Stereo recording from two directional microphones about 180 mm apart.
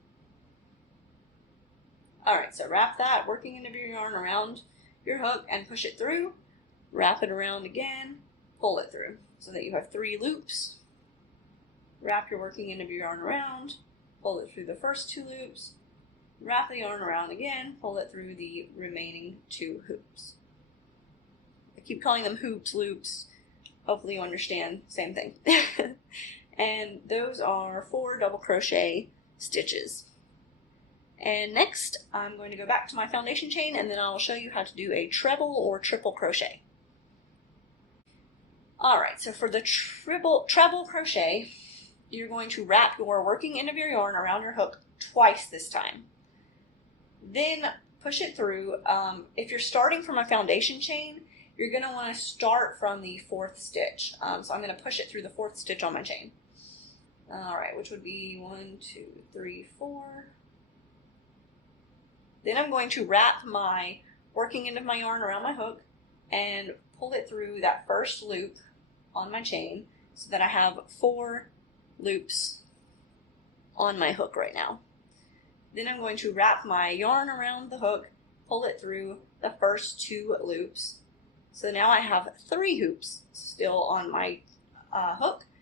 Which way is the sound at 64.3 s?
40° left (ahead or behind).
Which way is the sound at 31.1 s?
45° left (ahead or behind).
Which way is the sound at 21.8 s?
45° left (ahead or behind).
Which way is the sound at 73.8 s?
45° left (ahead or behind).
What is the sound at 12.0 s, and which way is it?
Speech, 40° left (ahead or behind).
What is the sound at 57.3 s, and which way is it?
A woman's voice, 35° left (ahead or behind).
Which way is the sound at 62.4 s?
40° left (ahead or behind).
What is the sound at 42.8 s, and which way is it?
A woman's voice, 40° left (ahead or behind).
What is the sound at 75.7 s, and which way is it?
A woman's voice, 40° left (ahead or behind).